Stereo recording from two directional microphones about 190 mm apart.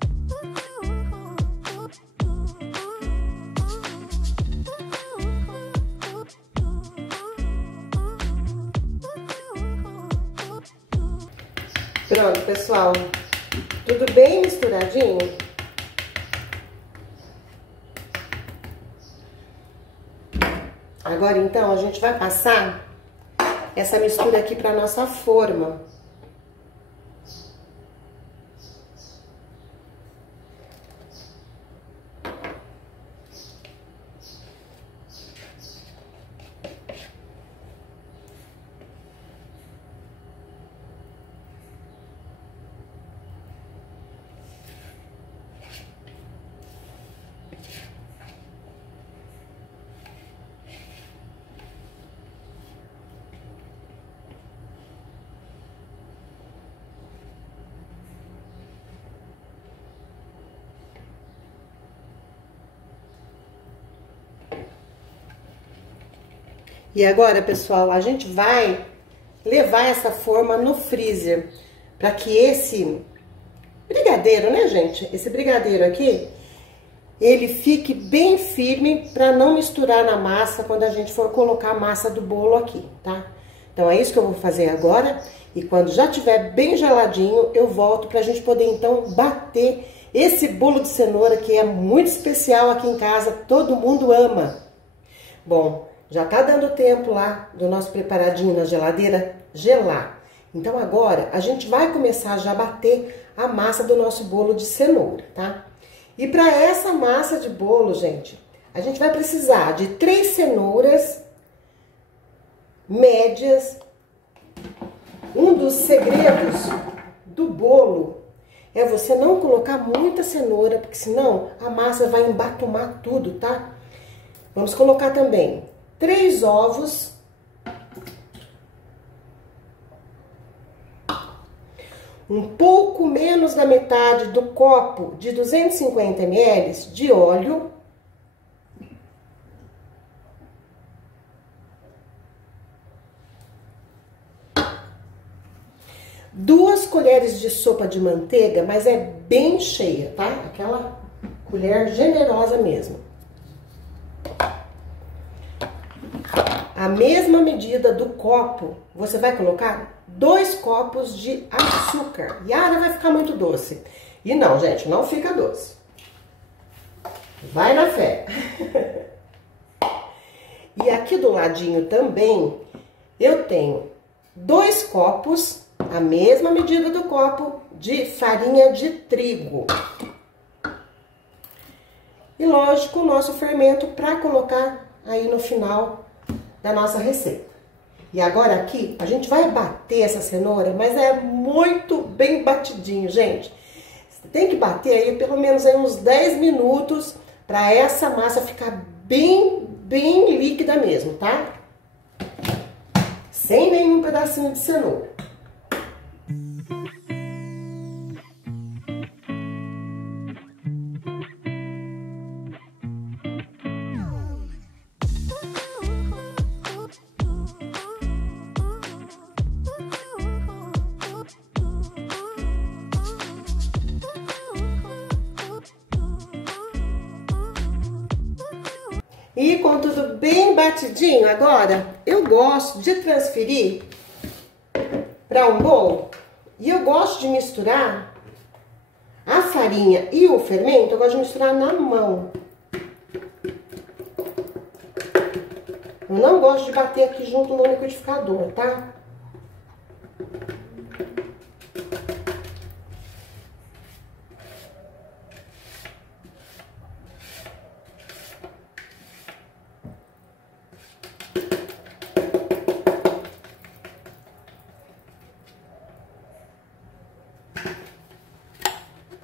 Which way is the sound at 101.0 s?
35° left (ahead or behind).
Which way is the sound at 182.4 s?
35° left (ahead or behind).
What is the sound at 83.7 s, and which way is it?
A woman's voice, 35° left (ahead or behind).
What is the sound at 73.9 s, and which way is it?
A woman's voice, 35° left (ahead or behind).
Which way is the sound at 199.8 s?
35° left (ahead or behind).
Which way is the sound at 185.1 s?
30° left (ahead or behind).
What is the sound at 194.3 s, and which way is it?
A woman's voice, 35° left (ahead or behind).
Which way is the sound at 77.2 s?
35° left (ahead or behind).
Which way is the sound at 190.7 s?
35° left (ahead or behind).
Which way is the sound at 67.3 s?
35° left (ahead or behind).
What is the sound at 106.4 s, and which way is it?
A woman's voice, 35° left (ahead or behind).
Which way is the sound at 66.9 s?
40° left (ahead or behind).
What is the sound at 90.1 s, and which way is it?
A woman's voice, 35° left (ahead or behind).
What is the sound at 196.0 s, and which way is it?
A woman's voice, 35° left (ahead or behind).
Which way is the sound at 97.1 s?
40° left (ahead or behind).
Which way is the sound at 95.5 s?
40° left (ahead or behind).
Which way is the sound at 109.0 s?
40° left (ahead or behind).